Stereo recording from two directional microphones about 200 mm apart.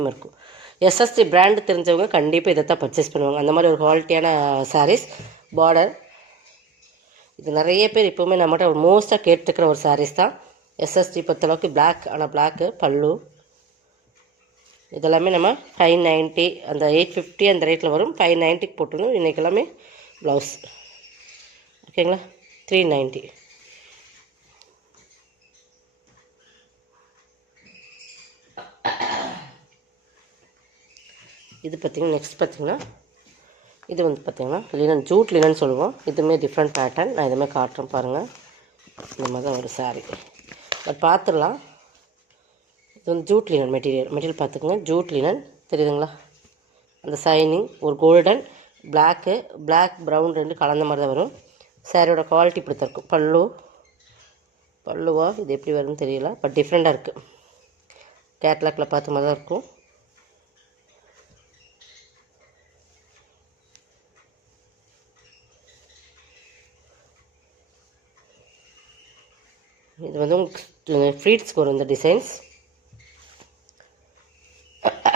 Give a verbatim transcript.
இருக்கும். SST brand தெரிஞ்சவங்க கண்டிப்பாக இதை தான் பர்ச்சேஸ் பண்ணுவாங்க. அந்த மாதிரி ஒரு குவாலிட்டியான சாரீஸ். பார்டர் இது நிறைய பேர் இப்போவுமே நம்மகிட்ட ஒரு மோஸ்ட்டாக கேட்டுக்கிற ஒரு சாரீஸ் தான். எஸ்எஸ்டி பொறுத்தளவுக்கு பிளாக், ஆனால் பிளாக்கு பல்லு இதெல்லாமே நம்ம ஃபைவ் நைன்ட்டி அந்த எயிட் ஃபிஃப்டி அந்த ரேட்டில் வரும். ஃபைவ் நைன்ட்டிக்கு போட்டுருணும். இன்றைக்கி எல்லாமே ப்ளவுஸ் ஓகேங்களா. த்ரீ நைன்ட்டி இது பார்த்திங்கன்னா. நெக்ஸ்ட் பார்த்திங்கன்னா இது வந்து பார்த்திங்கன்னா லினன், ஜூட் லினன் சொல்லுவோம். இதுவுமே டிஃப்ரெண்ட் பேட்டர்ன். நான் இதுவுமே காட்டுறேன் பாருங்கள். இந்த மாதிரி தான் ஒரு சாரீ பட் பார்த்துடலாம். இது வந்து ஜூட் லினன் மெட்டீரியல். மெட்டீரியல் பார்த்துக்கோங்க. ஜூட் லினன் தெரியுதுங்களா. அந்த சைனிங் ஒரு கோல்டன் பிளாக்கு பிளாக் ப்ரௌன் ரெண்டு கலந்த மாதிரி தான் வரும். சாரியோட குவாலிட்டி இப்படி தான் இருக்கும். பல்லு பல்லுவா இது எப்படி வரும்னு தெரியல, பட் டிஃப்ரெண்ட்டாக இருக்குது. கேட்லாக்கில் பார்த்த மாதிரி தான் இருக்கும். இது வந்து உங்களுக்கு ஃப்ளீட்ஸ்க்கு வரும் இந்த டிசைன்ஸ்.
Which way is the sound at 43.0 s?
35° right (ahead or behind).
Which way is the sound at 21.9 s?
40° right (ahead or behind).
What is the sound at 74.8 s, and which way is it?
Cough, 40° right (ahead or behind).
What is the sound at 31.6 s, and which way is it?
Speech, 45° right (ahead or behind).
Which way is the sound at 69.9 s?
40° right (ahead or behind).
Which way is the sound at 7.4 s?
40° right (ahead or behind).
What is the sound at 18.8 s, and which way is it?
Speech, 40° right (ahead or behind).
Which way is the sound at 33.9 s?
35° right (ahead or behind).